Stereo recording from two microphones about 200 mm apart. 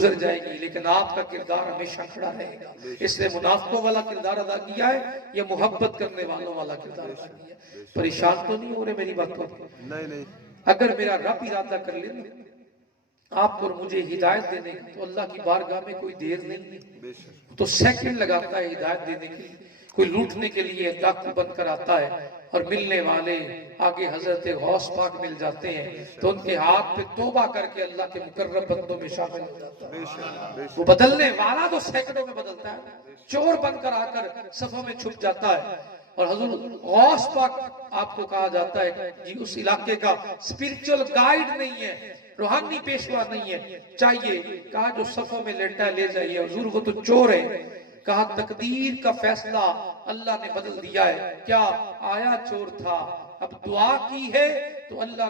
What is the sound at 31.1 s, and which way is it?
A man's voice, 45° right (ahead or behind).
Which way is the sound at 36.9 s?
45° right (ahead or behind).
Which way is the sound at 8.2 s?
45° right (ahead or behind).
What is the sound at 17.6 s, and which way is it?
A man's voice, 45° right (ahead or behind).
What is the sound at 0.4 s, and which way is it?
A man's voice, 45° right (ahead or behind).